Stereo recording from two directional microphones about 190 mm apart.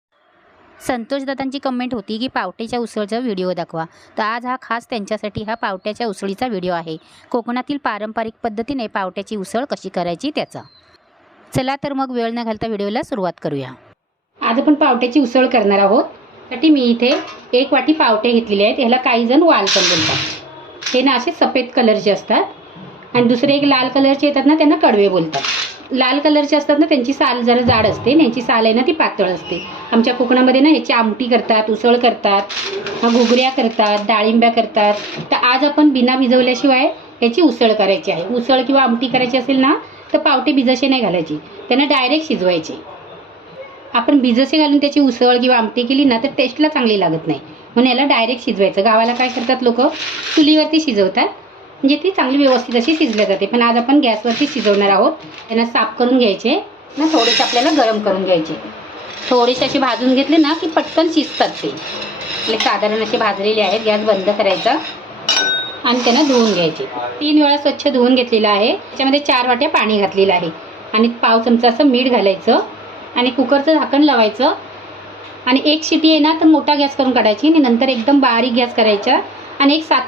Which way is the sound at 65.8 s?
25° right (ahead or behind).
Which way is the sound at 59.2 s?
5° right (ahead or behind).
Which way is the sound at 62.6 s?
5° left (ahead or behind).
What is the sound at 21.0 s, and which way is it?
A woman's voice, 35° right (ahead or behind).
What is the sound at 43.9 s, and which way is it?
A woman's voice, 45° right (ahead or behind).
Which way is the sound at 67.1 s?
35° right (ahead or behind).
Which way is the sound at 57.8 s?
10° left (ahead or behind).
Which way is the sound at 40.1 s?
40° right (ahead or behind).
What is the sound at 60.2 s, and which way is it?
Speech, 5° right (ahead or behind).